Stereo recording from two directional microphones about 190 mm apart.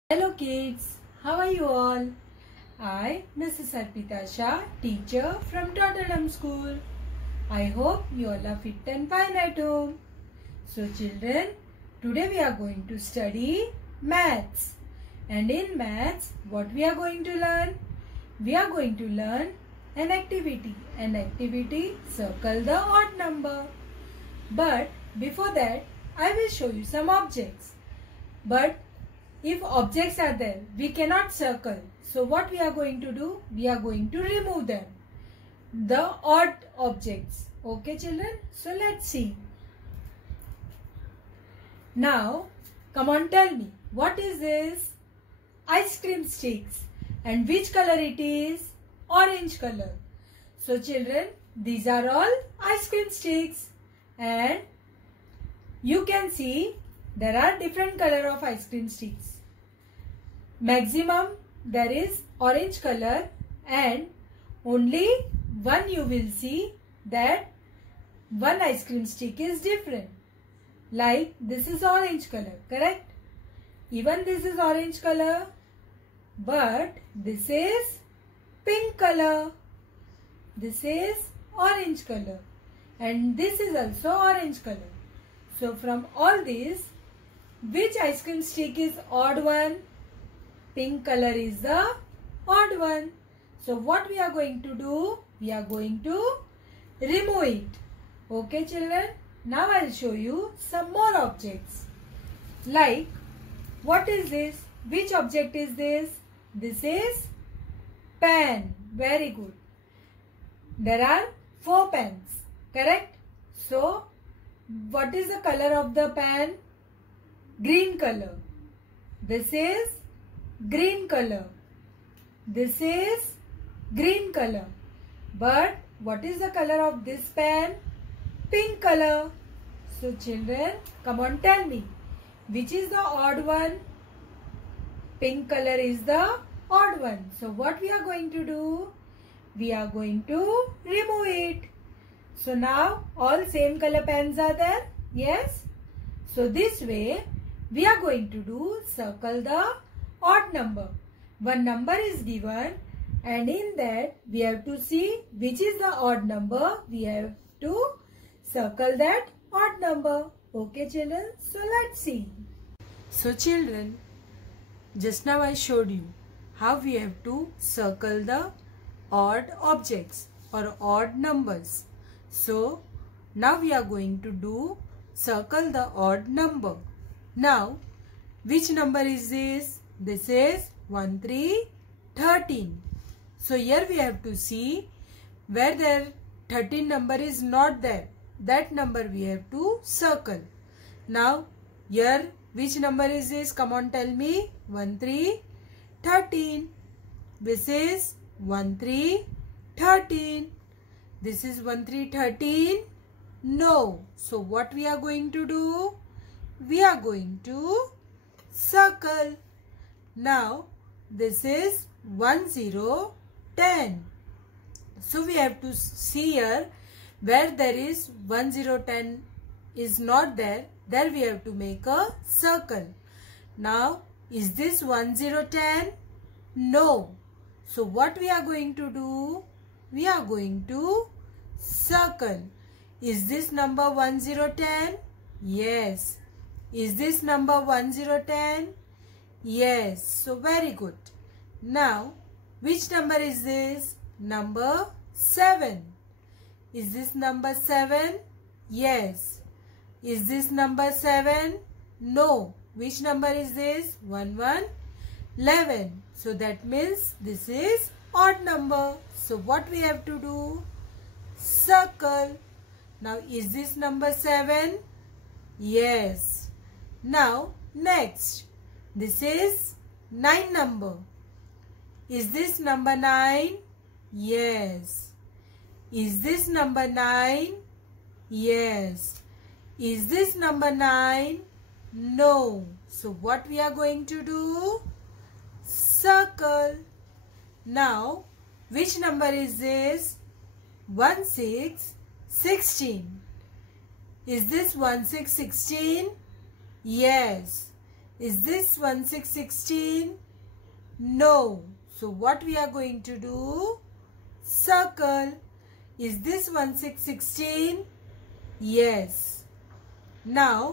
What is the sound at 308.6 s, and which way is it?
A woman's voice, 70° left (ahead or behind).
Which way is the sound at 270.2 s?
70° left (ahead or behind).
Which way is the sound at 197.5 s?
75° left (ahead or behind).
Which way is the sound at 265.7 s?
70° left (ahead or behind).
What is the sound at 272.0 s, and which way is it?
A woman's voice, 70° left (ahead or behind).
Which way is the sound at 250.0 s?
75° left (ahead or behind).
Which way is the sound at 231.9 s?
65° left (ahead or behind).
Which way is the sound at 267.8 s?
75° left (ahead or behind).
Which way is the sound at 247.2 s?
75° left (ahead or behind).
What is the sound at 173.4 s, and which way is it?
A woman's voice, 75° left (ahead or behind).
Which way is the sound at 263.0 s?
70° left (ahead or behind).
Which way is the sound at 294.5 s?
70° left (ahead or behind).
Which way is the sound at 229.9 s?
65° left (ahead or behind).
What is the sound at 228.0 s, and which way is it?
A woman's voice, 70° left (ahead or behind).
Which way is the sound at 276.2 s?
70° left (ahead or behind).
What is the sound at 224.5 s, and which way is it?
A woman's voice, 70° left (ahead or behind).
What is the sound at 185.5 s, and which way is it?
A woman's voice, 75° left (ahead or behind).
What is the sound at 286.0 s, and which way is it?
A woman's voice, 65° left (ahead or behind).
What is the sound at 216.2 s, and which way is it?
A woman's voice, 75° left (ahead or behind).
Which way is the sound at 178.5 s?
75° left (ahead or behind).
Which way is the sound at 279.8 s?
70° left (ahead or behind).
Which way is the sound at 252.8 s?
70° left (ahead or behind).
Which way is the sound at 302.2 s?
65° left (ahead or behind).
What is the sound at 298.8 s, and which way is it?
A woman's voice, 70° left (ahead or behind).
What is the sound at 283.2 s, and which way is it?
Speech, 70° left (ahead or behind).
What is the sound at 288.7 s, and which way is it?
A woman's voice, 75° left (ahead or behind).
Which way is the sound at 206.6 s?
60° left (ahead or behind).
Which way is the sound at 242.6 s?
70° left (ahead or behind).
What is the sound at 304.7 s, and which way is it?
A woman's voice, 65° left (ahead or behind).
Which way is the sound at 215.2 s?
70° left (ahead or behind).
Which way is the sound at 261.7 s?
65° left (ahead or behind).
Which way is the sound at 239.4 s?
75° left (ahead or behind).